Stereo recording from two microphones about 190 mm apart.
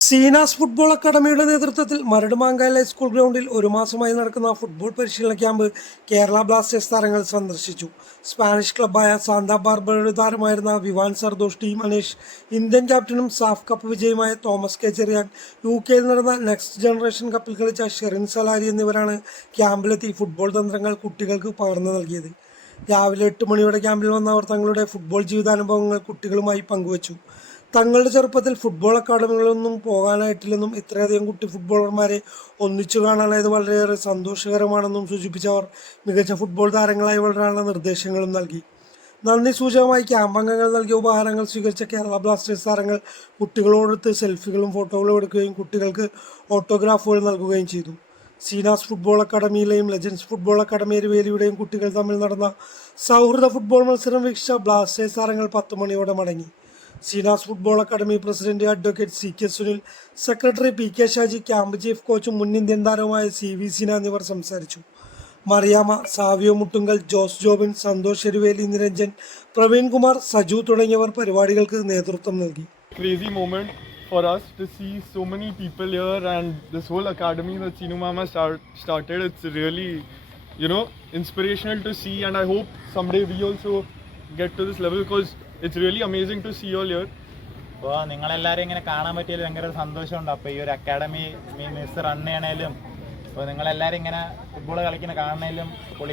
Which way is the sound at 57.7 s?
30° left (ahead or behind).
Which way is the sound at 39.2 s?
30° left (ahead or behind).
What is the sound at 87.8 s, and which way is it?
A man's voice, 25° right (ahead or behind).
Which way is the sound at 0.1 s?
30° left (ahead or behind).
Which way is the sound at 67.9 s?
30° left (ahead or behind).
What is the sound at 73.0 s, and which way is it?
Speech, centre (ahead or behind).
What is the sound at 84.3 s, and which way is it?
Speech, 5° left (ahead or behind).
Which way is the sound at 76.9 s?
Centre (ahead or behind).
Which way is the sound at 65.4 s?
35° left (ahead or behind).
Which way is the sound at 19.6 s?
30° left (ahead or behind).